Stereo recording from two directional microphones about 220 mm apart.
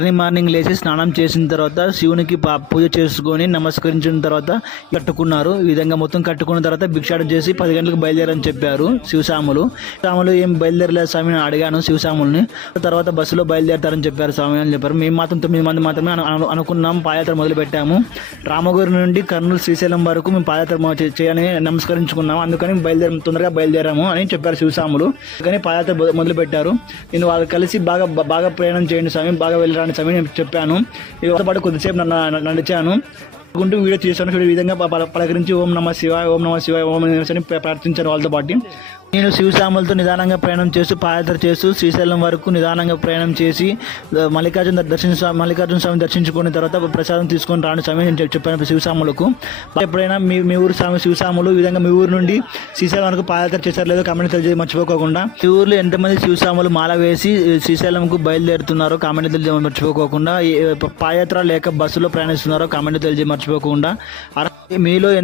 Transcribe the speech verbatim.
Morning morning లేచి స్నానం చేసిన తర్వాత శివునికి పూజ చేసుకొని నమస్కరించిన తర్వాత కట్టుకున్నారు. ఈ విధంగా మొత్తం కట్టుకున్న తర్వాత భిక్షాటన చేసి పది గంటలకు బయలుదేరని చెప్పారు శివస్వాములు. స్వాములు ఏం బయలుదేరలేదు స్వామి అని అడిగాను శివస్వాముల్ని. తర్వాత బస్సులో బయలుదేరతారని చెప్పారు స్వామి అని చెప్పారు. మేము మాత్రం తొమ్మిది మంది మాత్రమే అనుకున్నాం. పాదయాత్ర మొదలు పెట్టాము. రామగురి నుండి కర్నూలు శ్రీశైలం వరకు మేము పాదయాత్ర చేయాలని నమస్కరించుకున్నాము. అందుకని బయలుదేరి తొందరగా బయలుదేరాము అని చెప్పారు శివస్వాములు. కానీ పాదయాత్ర మొదలు పెట్టారు. నేను వాళ్ళు కలిసి బాగా బాగా ప్రయాణం చేయండి స్వామి, బాగా వెళ్ళరాని స్వామి నేను చెప్పాను. ఇవాళ పాటు కొద్దిసేపు నడిచాను. గుంటూ వీడియో చేశాను. ఈ విధంగా పలకరించి ఓం నమ శివాయ ఓం నమ శివాయ ఓం అని ప్రార్థించాను వాళ్ళతో పాటు. నేను శివస్వాములతో నిదానంగా ప్రయాణం చేస్తూ పాదయాత్ర చేస్తూ శ్రీశైలం వరకు నిదానంగా ప్రయాణం చేసి మల్లికార్జున దర్శన స్వామి మల్లికార్జున స్వామి దర్శించుకున్న తర్వాత ప్రసాదం తీసుకొని రాని స్వామి నేను చెప్పాను శివస్వాములకు. ఎప్పుడైనా మీ మీ ఊరు స్వామి శివస్వాములు ఈ విధంగా మీ ఊరు నుండి శ్రీశైలం వరకు పాదయాత్ర చేశారు లేదో కామెంట్ తెలియజేసి మర్చిపోకుండా. ఈ ఊర్లో ఎంతమంది శివస్వాములు మాల వేసి శ్రీశైలంకు బయలుదేరుతున్నారో కామెంట్ తెలియజేసి మర్చిపోకుండా. పాదయాత్ర లేక బస్సులో ప్రయాణిస్తున్నారో కామెంట్ తెలియజేసి మర్చిపోకుండా. మీలో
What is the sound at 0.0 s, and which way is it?
Speech, 40° left (ahead or behind).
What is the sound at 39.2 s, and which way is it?
A man's voice, 40° left (ahead or behind).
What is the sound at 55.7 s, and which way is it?
A man's voice, 45° left (ahead or behind).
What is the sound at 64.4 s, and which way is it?
A man's voice, 45° left (ahead or behind).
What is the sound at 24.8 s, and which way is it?
A man's voice, 25° left (ahead or behind).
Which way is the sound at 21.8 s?
30° left (ahead or behind).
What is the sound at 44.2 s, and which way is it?
A man's voice, 40° left (ahead or behind).